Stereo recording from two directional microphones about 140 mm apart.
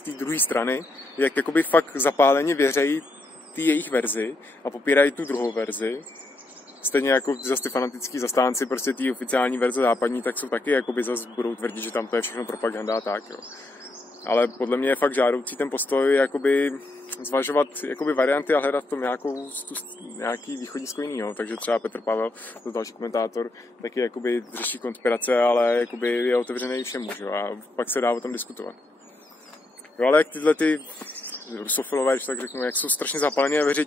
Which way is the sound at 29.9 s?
10° left (ahead or behind).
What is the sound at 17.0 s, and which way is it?
Speech, 15° left (ahead or behind).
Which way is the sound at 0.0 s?
15° left (ahead or behind).